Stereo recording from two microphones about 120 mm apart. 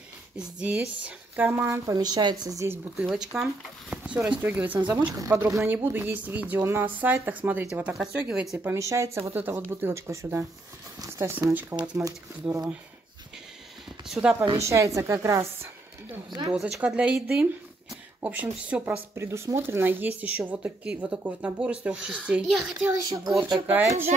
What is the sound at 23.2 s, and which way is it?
Speech, 35° right (ahead or behind).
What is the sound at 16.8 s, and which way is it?
Speech, 10° right (ahead or behind).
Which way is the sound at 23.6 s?
20° right (ahead or behind).